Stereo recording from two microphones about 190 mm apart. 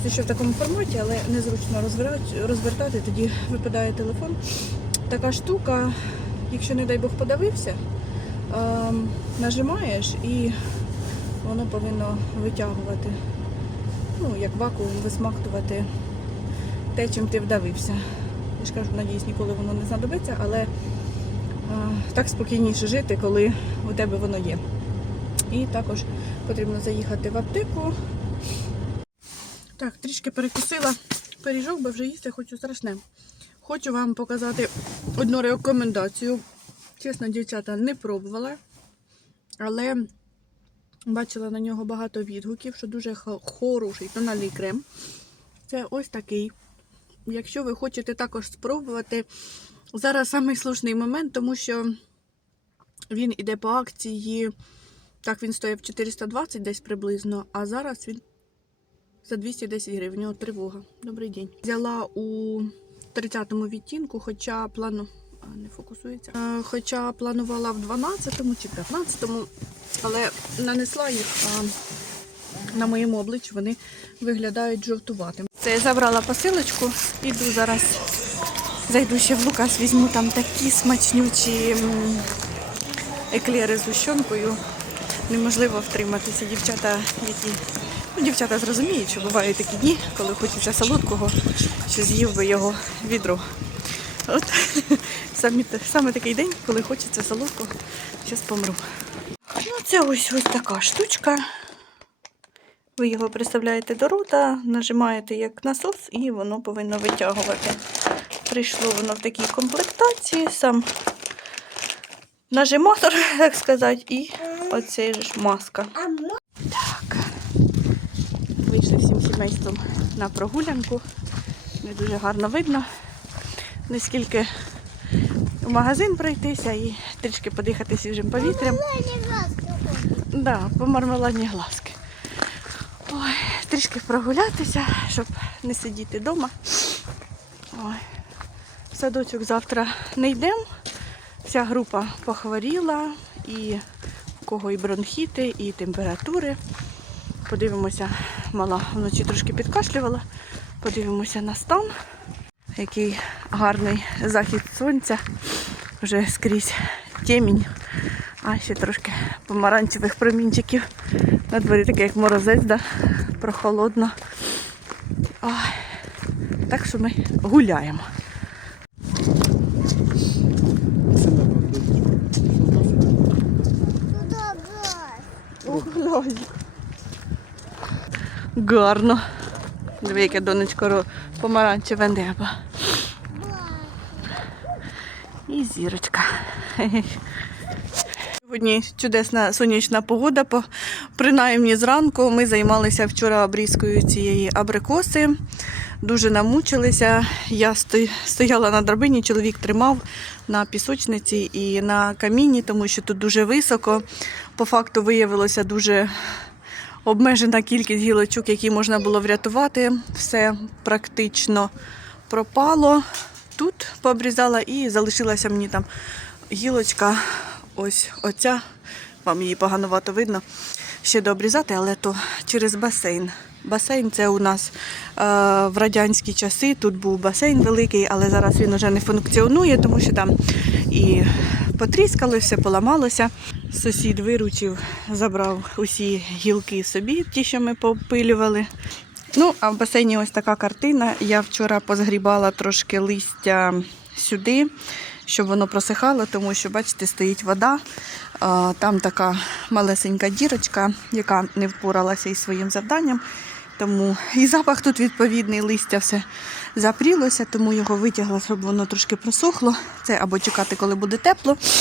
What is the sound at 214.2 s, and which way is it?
Speech, 5° left (ahead or behind).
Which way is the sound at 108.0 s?
5° left (ahead or behind).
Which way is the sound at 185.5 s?
10° left (ahead or behind).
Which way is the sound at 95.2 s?
5° left (ahead or behind).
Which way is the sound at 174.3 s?
20° right (ahead or behind).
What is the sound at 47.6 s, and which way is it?
Speech, 5° right (ahead or behind).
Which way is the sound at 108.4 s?
5° left (ahead or behind).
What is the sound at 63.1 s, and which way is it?
Speech, 5° right (ahead or behind).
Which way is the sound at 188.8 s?
20° left (ahead or behind).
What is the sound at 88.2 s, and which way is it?
Speech, centre (ahead or behind).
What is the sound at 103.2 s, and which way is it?
Speech, 5° right (ahead or behind).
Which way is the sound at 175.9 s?
15° left (ahead or behind).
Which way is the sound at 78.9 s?
Centre (ahead or behind).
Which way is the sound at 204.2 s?
20° left (ahead or behind).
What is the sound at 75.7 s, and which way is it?
Speech, centre (ahead or behind).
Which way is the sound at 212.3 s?
Centre (ahead or behind).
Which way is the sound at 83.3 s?
Centre (ahead or behind).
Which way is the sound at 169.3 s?
20° right (ahead or behind).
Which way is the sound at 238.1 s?
5° left (ahead or behind).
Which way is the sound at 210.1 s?
20° left (ahead or behind).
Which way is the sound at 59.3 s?
Centre (ahead or behind).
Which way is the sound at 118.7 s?
25° left (ahead or behind).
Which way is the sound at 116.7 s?
10° left (ahead or behind).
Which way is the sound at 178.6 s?
5° left (ahead or behind).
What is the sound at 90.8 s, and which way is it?
Speech, 25° left (ahead or behind).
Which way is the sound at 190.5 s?
Centre (ahead or behind).